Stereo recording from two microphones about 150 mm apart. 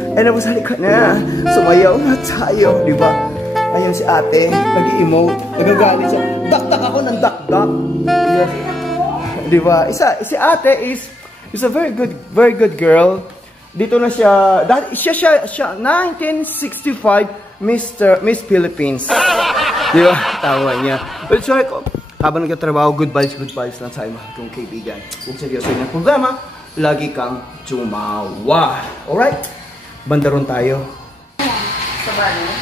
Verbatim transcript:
Ay, nabusali ka na. Sumayaw na tayo, di ba? Ayun si ate, nag-emote, nagagalit siya. Dakdak ako ng dakdak. Yes. Di ba? Isa, si ate is, is a very good, very good girl. Dito na siya, dahil siya, siya, siya, nineteen sixty-five, Mister Miss Philippines. Di ba? Tawa niya. But sorry ko, habang nagtatrabaho, good vibes, good vibes lang tayo mga kong kaibigan. Kung seryoso yung problema, lagi kang tumawa. Alright? Bandaron tayo. Sa bano?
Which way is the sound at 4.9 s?
40° left (ahead or behind).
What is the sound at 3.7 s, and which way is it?
Speech, 20° left (ahead or behind).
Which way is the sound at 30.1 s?
10° left (ahead or behind).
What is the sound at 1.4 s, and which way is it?
Speech, centre (ahead or behind).